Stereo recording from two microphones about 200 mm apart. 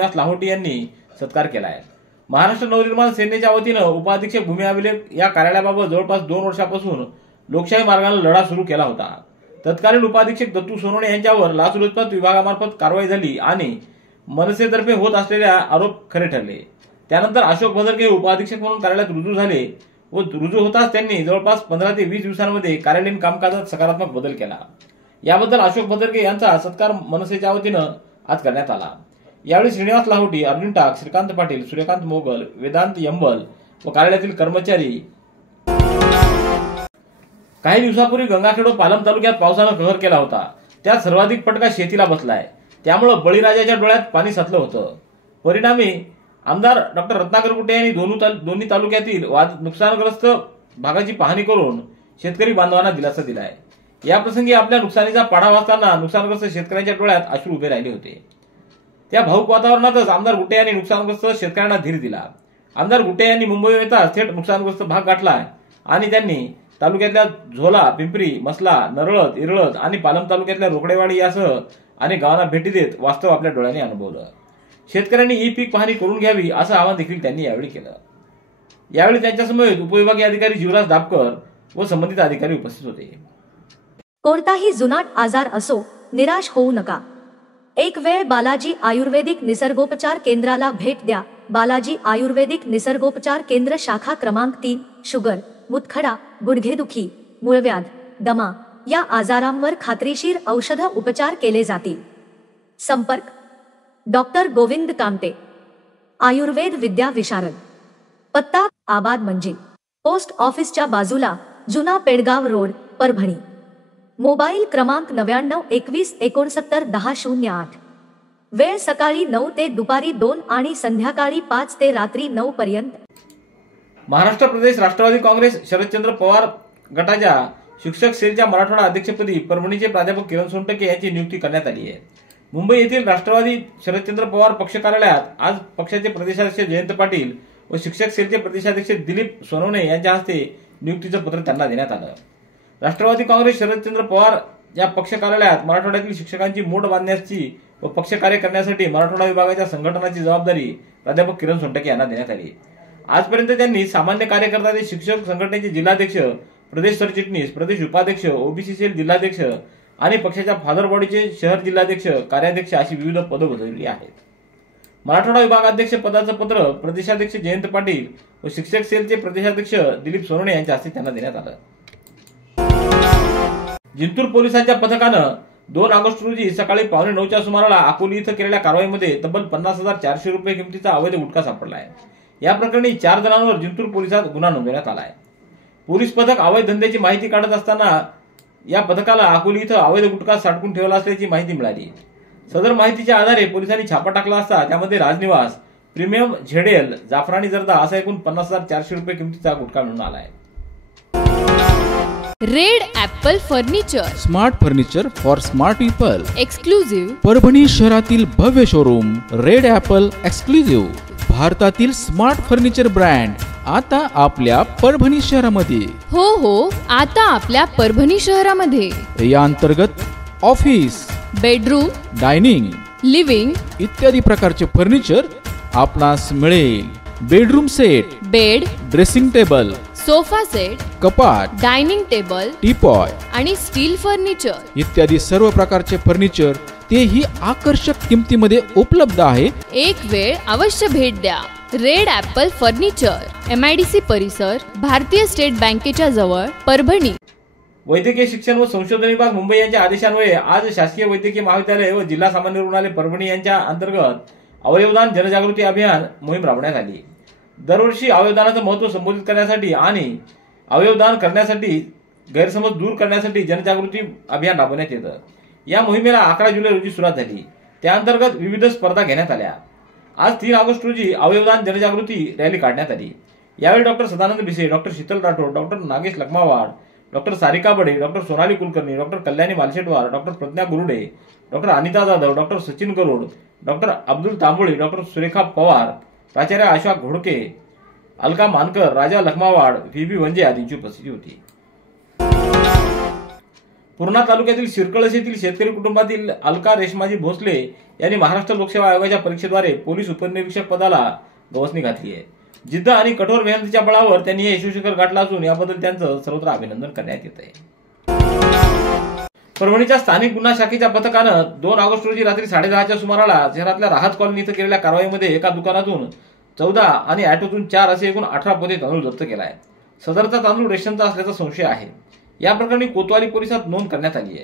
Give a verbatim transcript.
लाहोटी यांनी सत्कार केला आहे। महाराष्ट्र नवनिर्माण सेनेच्या वतीनं उपाधीक्षक भूमी अभिलेख या कार्यालयाबाबत जवळपास दोन वर्षापासून लोकशाही मार्गाने लढा सुरू केला होता। तत्कालीन उपाधीक्षक दत्तू सोनवणे यांच्यावर लाचलुचपत विभागामार्फत कारवाई झाली आणि मनसेतर्फे होत असलेल्या आरोप खरे ठरले। त्यानंतर अशोक भदरके उपाधीक्षक म्हणून कार्यालयात रुजू झाले व रुजू होताच त्यांनी जवळपास पंधरा ते वीस दिवसांमध्ये कार्यालयीन कामकाजात सकारात्मक बदल केला। याबद्दल अशोक भदरके यांचा सत्कार मनसेच्या वतीनं आज करण्यात आला। यावेळी श्रीनिवास लाहोटी, अर्जुन टाक, श्रीकांत पाटील, सूर्यकांत मोगल, वेदांत यंबल व कार्यालयातील कर्मचारी। काही दिवसापूर्वी गंगाखेड पालम तालुक्यात पावसानं कहर केला होता। त्यात सर्वाधिक फटका शेतीला बसलाय। त्यामुळे बळीराजाच्या डोळ्यात पाणी साचलं होतं। परिणामी आमदार डॉक्टर रत्नाकर कुटे यांनी दोन्ही तालुक्यातील नुकसानग्रस्त भागाची पाहणी करून शेतकरी बांधवांना दिलासा दिलाय। याप्रसंगी आपल्या नुकसानीचा पाढा वाचताना नुकसानग्रस्त शेतकऱ्यांच्या डोळ्यात अश्रू उभे राहिले होते। त्या भाऊक वातावरणातच आमदार गुटे यांनी नुकसानग्रस्त शेतकऱ्यांना धीर दिला। आमदार गुटे यांनी मुंबई येताच थेट नुकसानग्रस्त भाग गाठला आणि त्यांनी तालुक्यातल्या झोला, पिंपरी, मसला, नरळत, इरळत आणि पालम तालुक्यातल्या रोकडेवाडी यासह अनेक गावांना भेटी देत वास्तव आपल्या डोळ्यांनी अनुभवलं। शेतकऱ्यांनी ई पीक पाहणी करून घ्यावी असं आवाहन देखील त्यांनी यावेळी केलं। यावेळी त्यांच्यासमवेत उपविभागीय अधिकारी जीवराज दापकर व संबंधित अधिकारी उपस्थित होते। कोणताही जुनाट आजार असो, निराश होऊ नका। एक वेळ बालाजी आयुर्वेदिक निसर्गोपचार केंद्राला भेट द्या। बालाजी आयुर्वेदिक निसर्गोपचार केंद्र, शाखा क्रमांक तीन, शुगर, मुतखडा, गुडघेदुखी, मूळव्याध, दमा या आजारांवर खात्रीशीर औषध उपचार केले जातील। संपर्क डॉक्टर गोविंद कामटे, आयुर्वेद विद्या विशारद। पत्ता आबाद मंजिल, पोस्ट ऑफिसच्या बाजूला, जुना पेडगाव रोड, परभणी। मोबाईल क्रमांक नव्याण्णव एकवीस एकोणसत्तर दहा शून्य आठ। वेळ सकाळी नऊ ते दुपारी दोन आणि संध्याकाळी पाच ते रात्री नऊ पर्यंत। महाराष्ट्र प्रदेश राष्ट्रवादी काँग्रेस शरदचंद्र पवार गटाच्या शिक्षक सेलच्या मराठवाडा अध्यक्षपदी परभणीचे प्राध्यापक किरण सोनटके यांची नियुक्ती करण्यात आली आहे। मुंबई येथील राष्ट्रवादी शरदचंद्र पवार पक्ष कार्यालयात आज पक्षाचे प्रदेशाध्यक्ष जयंत पाटील व शिक्षक सेलचे प्रदेशाध्यक्ष दिलीप सोनवणे यांच्या हस्ते नियुक्तीचं पत्र त्यांना देण्यात आलं। राष्ट्रवादी काँग्रेस शरदचंद्र पवार या पक्ष कार्यालयात मराठवाड्यातील शिक्षकांची मोड बांधण्याची व पक्ष कार्य करण्यासाठी मराठवाडा विभागाच्या संघटनाची जबाबदारी प्राध्यापक किरण सोनटके यांना देण्यात आली। आजपर्यंत त्यांनी सामान्य कार्यकर्ता ते शिक्षक संघटनेचे जिल्हाध्यक्ष, प्रदेश सरचिटणीस, प्रदेश उपाध्यक्ष, ओबीसी सेल जिल्हाध्यक्ष आणि पक्षाच्या फादर बॉडीचे शहर जिल्हाध्यक्ष, कार्याध्यक्ष अशी विविध पदं भूषवली आहेत। मराठवाडा विभागाध्यक्ष पदाचं पत्र प्रदेशाध्यक्ष जयंत पाटील व शिक्षक सेलचे प्रदेशाध्यक्ष दिलीप सोनवणे यांच्या हस्ते त्यांना देण्यात आलं। जिंतूर पोलिसांच्या पथकानं दोन ऑगस्ट रोजी सकाळी पावणे नऊच्या सुमाराला अकोली इथं केलेल्या कारवाईमध्ये तब्बल पन्नास हजार चारशे रुपये किमतीचा अवैध गुटखा सापडला आहे। या प्रकरणी चार जणांवर जिंतूर पोलिसात गुन्हा नोंदवण्यात आला आहे। पोलीस पथक अवैध धंद्याची माहिती काढत असताना या पथकाला अकोली इथं अवैध गुटखा साठवून ठेवला असल्याची माहिती मिळाली। सदर माहितीच्या आधारे पोलिसांनी छापा टाकला असता त्यामध्ये राजनिवास, प्रीमियम, झेडेल, जाफरानी जर्दा असा एकूण पन्नास हजार चारशे रुपये किमतीचा गुटखा मिळून आला आहे। Red apple furniture, smart furniture for smart people, exclusive Parbhani शहरातील भव्य शोरूम रेड ऍपल एक्सक्लुझिव्ह, भारतातील स्मार्ट फर्निचर ब्रँड आता आपल्या परभणी शहरामध्ये। हो हो, आता आपल्या परभणी शहरामध्ये। या अंतर्गत ऑफिस, बेडरूम, डायनिंग, लिव्हिंग इत्यादी प्रकारचे फर्निचर आपणास मिळेल। Bedroom set, bed, dressing table, sofa set, कपाट, डायनिंग टेबल, टीपॉय आणि स्टील फर्निचर इत्यादी सर्व प्रकारचे फर्निचर तेही आकर्षक किमतीमध्ये उपलब्ध आहे। एक वेळ अवश्य भेट द्या। रेड ऍपल फर्निचर, एमआयडीसी परिसर, भारतीय स्टेट बँकेच्या जवळ, परभणी। वैद्यकीय शिक्षण व संशोधन विभाग मुंबई यांच्या आदेशान्वये आज शासकीय वैद्यकीय महाविद्यालय व जिल्हा सामान्य रुग्णालय परभणी यांच्या अंतर्गत अवयवदान जनजागृती अभियान मोहीम राबवण्यात आली। दरवर्षी अवयवदानाचं महत्त्व संबोधित करण्यासाठी आणि अवयवदान करण्यासाठी गैरसमज दूर करण्यासाठी जनजागृती अभियान राबवण्यात येतं। या मोहिमेला अकरा जुलै रोजी सुरुवात झाली। त्या अंतर्गत विविध स्पर्धा घेण्यात आल्या। आज तीन ऑगस्ट रोजी अवयवदान जनजागृती रॅली काढण्यात आली। यावेळी doctor Sadanand Bhise, doctor Sheetal Rathod, doctor Nagesh लखमावाड, doctor Sarika बडे, doctor Sonali Kulkarni, doctor Kalyani मालशेटवार, doctor Pragya Gurude, doctor Anita Jadhav, doctor Sachin गरुड, डॉक्टर अब्दुल तांबोळी, डॉक्टर सुरेखा पवार, प्राचार्य आशा घोडके, अलका मानकर, राजा लखमावाड, व्ही बी वंजे आदींची उपस्थिती होती। पूर्णा तालुक्यातील शिरकळस येथील शेतकरी कुटुंबातील अलका रेशमाजी भोसले यांनी महाराष्ट्र लोकसेवा आयोगाच्या परीक्षेद्वारे पोलीस उपनिरीक्षक पदाला गवसणी घातली आहे। जिद्द आणि कठोर मेहनतीच्या बळावर त्यांनी हे यशस्वी गाठलं असून याबद्दल त्यांचं सर्वत्र अभिनंदन करण्यात येत आहे। परभणीच्या स्थानिक गुन्हा शाखेच्या पथकानं दोन ऑगस्ट रोजी रात्री साडेदहाच्या सुमाराला शहरातल्या राहत कॉलनी इथं केलेल्या कारवाईमध्ये एका दुकानातून चौदा आणि ऑटोतून चार असे एकूण अठरा पोते तांदूळ जप्त केला आहे। सदरचा तांदूळ रेशनचा असल्याचा संशय आहे। या प्रकरणी कोतवाली पोलिसात नोंद करण्यात आली आहे।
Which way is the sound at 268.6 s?
55° right (ahead or behind).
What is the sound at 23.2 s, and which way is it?
Speech, 50° right (ahead or behind).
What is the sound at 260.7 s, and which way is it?
Speech, 55° right (ahead or behind).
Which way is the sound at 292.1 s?
Centre (ahead or behind).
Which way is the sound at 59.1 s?
50° right (ahead or behind).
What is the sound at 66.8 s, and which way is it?
Speech, 55° right (ahead or behind).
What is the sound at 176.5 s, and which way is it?
Speech, 50° right (ahead or behind).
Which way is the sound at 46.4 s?
50° right (ahead or behind).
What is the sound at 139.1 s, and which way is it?
Speech, 50° right (ahead or behind).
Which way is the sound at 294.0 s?
50° right (ahead or behind).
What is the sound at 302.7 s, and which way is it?
Speech, 55° right (ahead or behind).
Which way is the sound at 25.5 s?
50° right (ahead or behind).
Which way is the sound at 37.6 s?
50° right (ahead or behind).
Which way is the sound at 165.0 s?
55° right (ahead or behind).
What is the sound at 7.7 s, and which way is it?
A man's voice, 50° right (ahead or behind).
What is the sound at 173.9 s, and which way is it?
Speech, 50° right (ahead or behind).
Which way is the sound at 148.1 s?
55° right (ahead or behind).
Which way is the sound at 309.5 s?
50° right (ahead or behind).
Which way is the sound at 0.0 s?
55° right (ahead or behind).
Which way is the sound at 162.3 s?
55° right (ahead or behind).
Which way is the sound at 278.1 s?
50° right (ahead or behind).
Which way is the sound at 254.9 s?
55° right (ahead or behind).